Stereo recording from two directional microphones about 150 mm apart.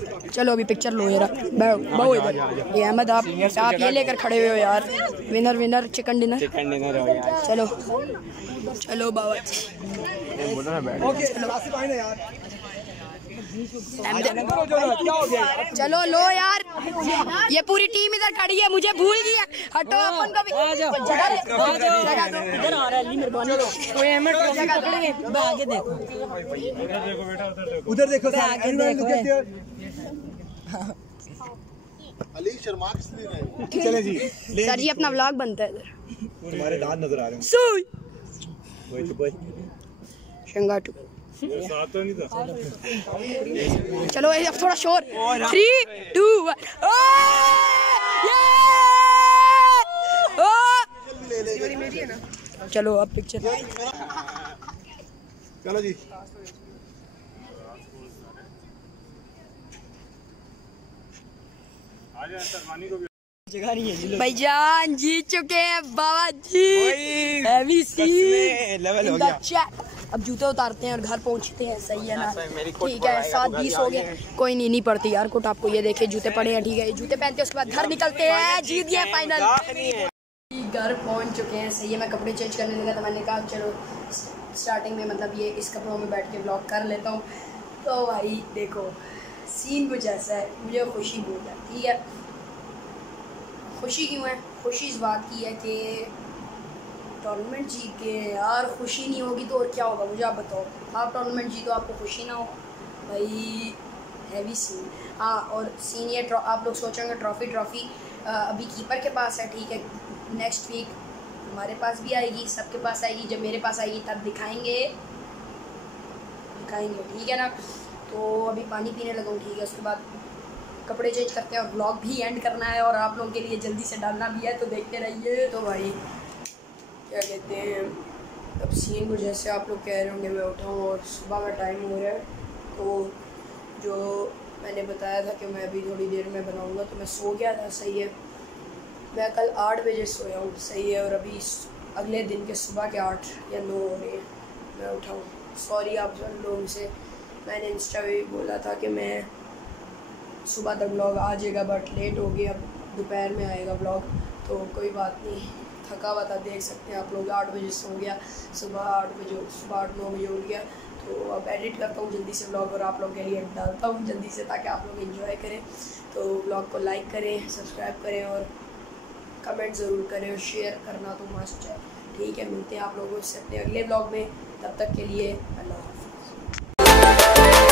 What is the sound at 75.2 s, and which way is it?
Speech, 20° right (ahead or behind).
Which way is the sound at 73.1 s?
25° left (ahead or behind).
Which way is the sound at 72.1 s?
10° left (ahead or behind).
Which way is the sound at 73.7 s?
35° left (ahead or behind).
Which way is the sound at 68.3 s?
75° right (ahead or behind).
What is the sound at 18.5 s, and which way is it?
Speech, 40° left (ahead or behind).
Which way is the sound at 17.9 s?
25° left (ahead or behind).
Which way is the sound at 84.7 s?
10° left (ahead or behind).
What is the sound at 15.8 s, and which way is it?
A woman's voice, 30° left (ahead or behind).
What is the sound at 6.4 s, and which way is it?
A man's voice, 55° right (ahead or behind).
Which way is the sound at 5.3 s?
15° right (ahead or behind).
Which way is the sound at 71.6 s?
20° left (ahead or behind).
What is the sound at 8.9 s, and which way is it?
Speech, 10° right (ahead or behind).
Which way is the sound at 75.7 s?
5° left (ahead or behind).